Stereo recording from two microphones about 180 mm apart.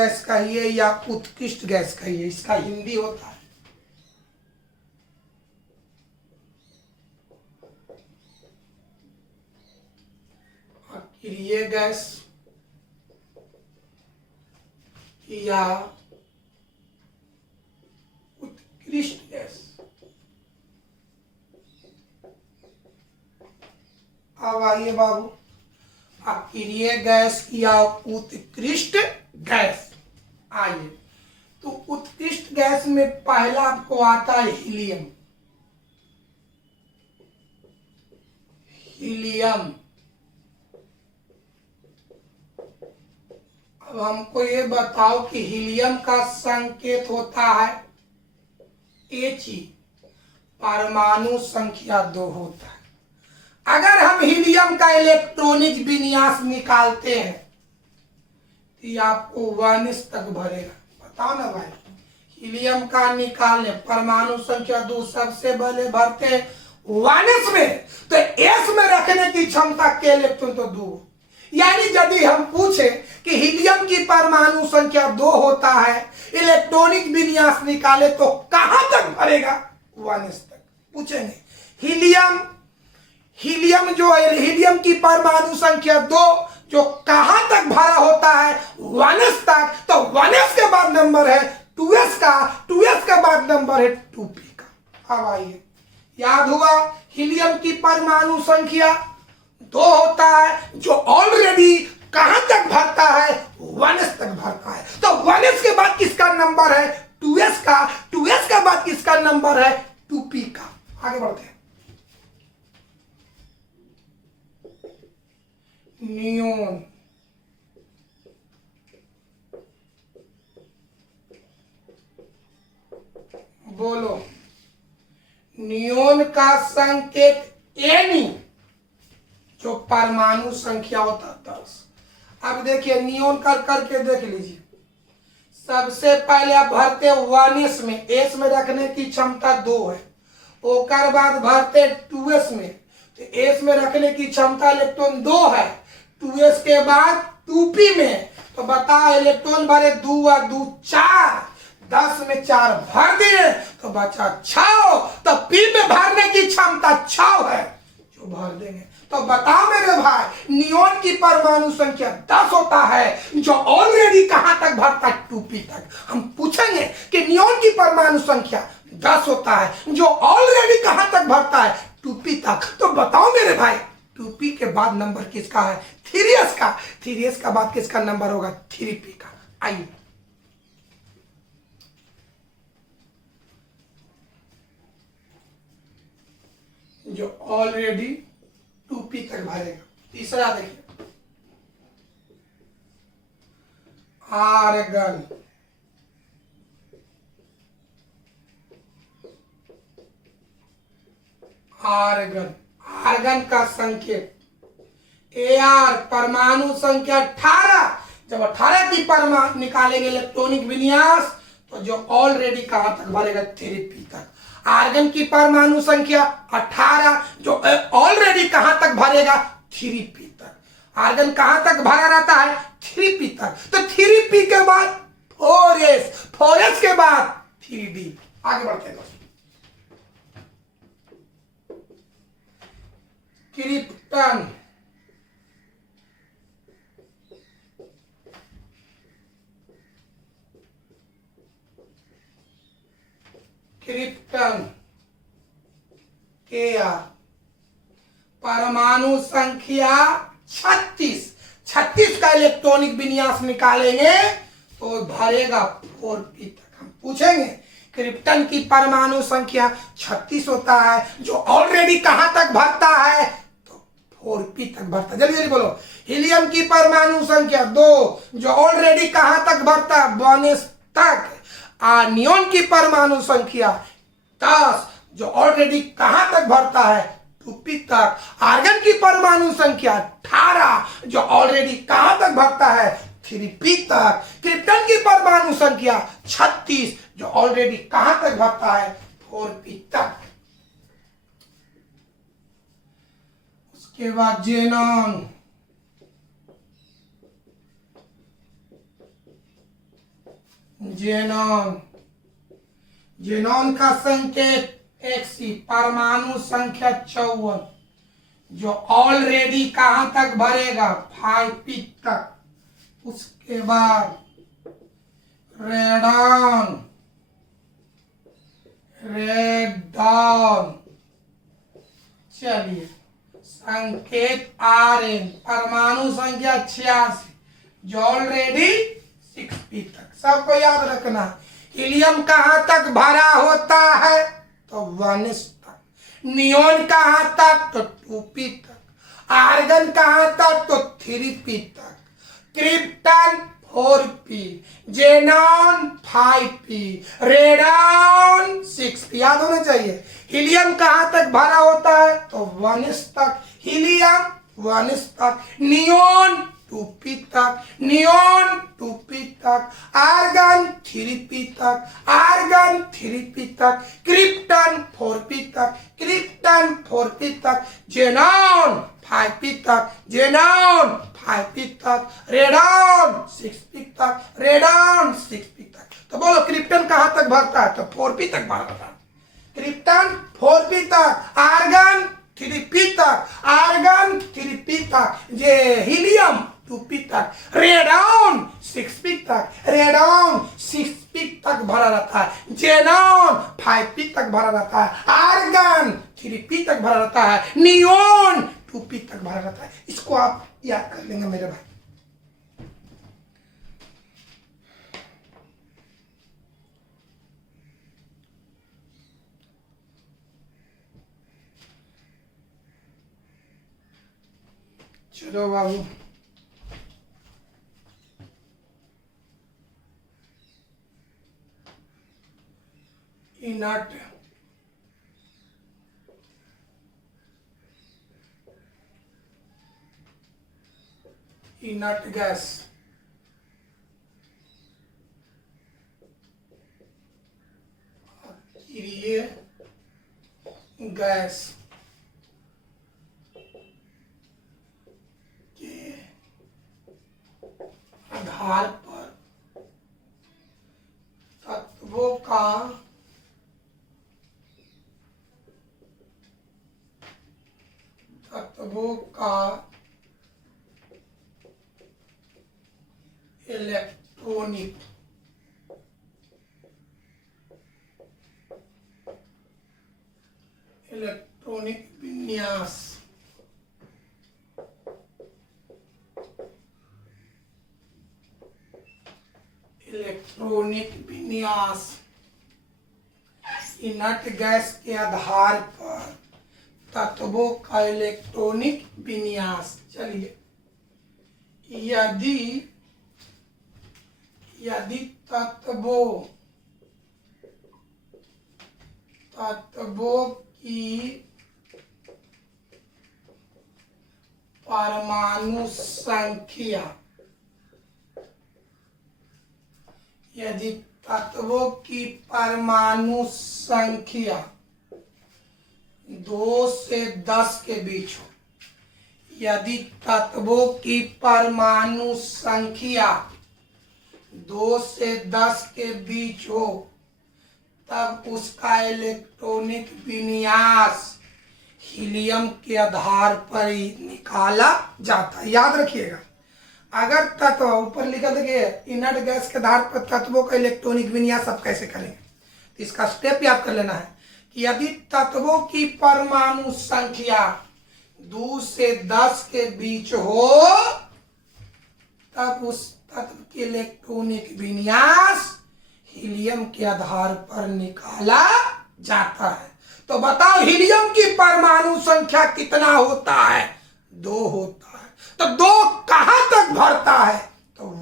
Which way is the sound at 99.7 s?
5° left (ahead or behind).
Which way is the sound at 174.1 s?
5° left (ahead or behind).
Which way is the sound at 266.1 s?
Centre (ahead or behind).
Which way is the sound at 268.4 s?
15° right (ahead or behind).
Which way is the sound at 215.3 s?
5° right (ahead or behind).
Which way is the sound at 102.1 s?
Centre (ahead or behind).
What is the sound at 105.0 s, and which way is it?
Speech, centre (ahead or behind).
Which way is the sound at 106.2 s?
15° left (ahead or behind).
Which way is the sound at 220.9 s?
10° right (ahead or behind).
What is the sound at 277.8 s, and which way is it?
A woman's voice, centre (ahead or behind).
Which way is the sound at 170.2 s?
15° right (ahead or behind).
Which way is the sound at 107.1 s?
10° left (ahead or behind).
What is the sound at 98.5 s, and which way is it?
A woman's voice, 15° right (ahead or behind).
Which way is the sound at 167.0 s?
10° right (ahead or behind).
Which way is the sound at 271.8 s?
5° left (ahead or behind).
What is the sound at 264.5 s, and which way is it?
Speech, 15° right (ahead or behind).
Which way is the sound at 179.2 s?
5° left (ahead or behind).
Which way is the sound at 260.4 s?
10° right (ahead or behind).